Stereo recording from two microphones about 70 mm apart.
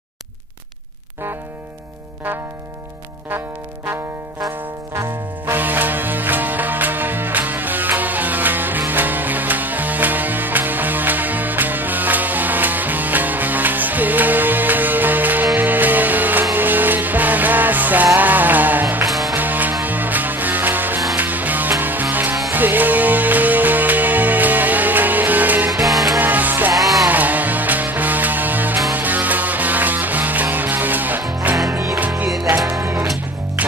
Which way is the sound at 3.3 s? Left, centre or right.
Right.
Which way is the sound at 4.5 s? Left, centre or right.
Right.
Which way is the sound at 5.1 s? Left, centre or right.
Right.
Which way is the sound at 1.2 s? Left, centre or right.
Right.